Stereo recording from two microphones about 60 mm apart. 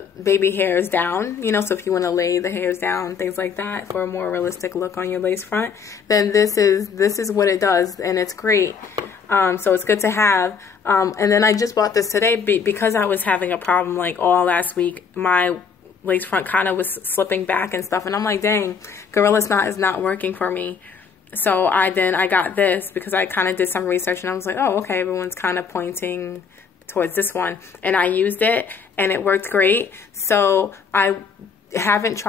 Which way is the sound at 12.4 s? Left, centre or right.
Left.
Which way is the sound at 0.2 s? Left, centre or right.
Left.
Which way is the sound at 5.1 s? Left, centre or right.
Left.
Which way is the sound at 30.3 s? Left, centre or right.
Left.